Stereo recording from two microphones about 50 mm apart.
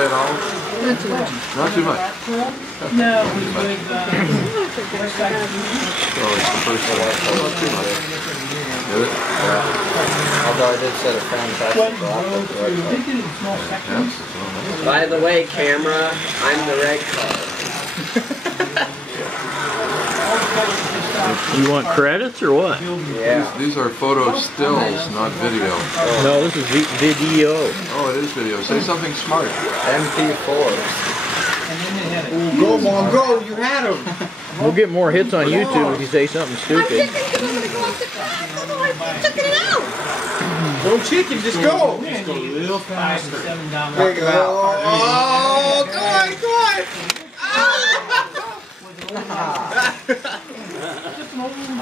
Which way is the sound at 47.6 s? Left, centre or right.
Centre.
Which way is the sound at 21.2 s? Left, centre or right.
Centre.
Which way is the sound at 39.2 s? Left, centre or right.
Centre.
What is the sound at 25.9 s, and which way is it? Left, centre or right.
Speech, centre.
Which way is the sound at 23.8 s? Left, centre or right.
Left.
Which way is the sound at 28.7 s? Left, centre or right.
Left.